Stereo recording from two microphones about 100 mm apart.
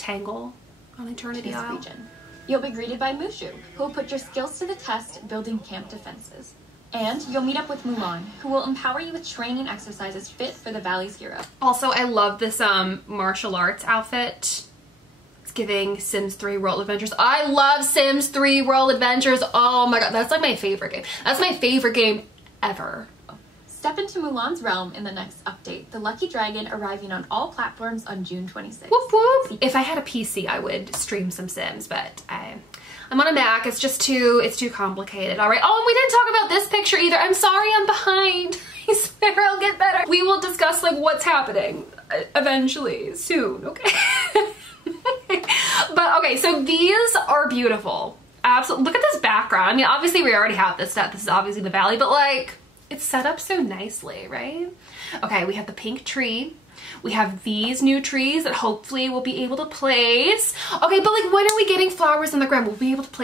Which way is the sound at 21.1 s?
5° right (ahead or behind).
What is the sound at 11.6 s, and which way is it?
A woman's voice, 5° right (ahead or behind).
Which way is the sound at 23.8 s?
10° right (ahead or behind).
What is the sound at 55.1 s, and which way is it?
Speech, 5° right (ahead or behind).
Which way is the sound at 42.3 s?
Centre (ahead or behind).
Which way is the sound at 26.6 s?
20° right (ahead or behind).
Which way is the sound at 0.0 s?
5° right (ahead or behind).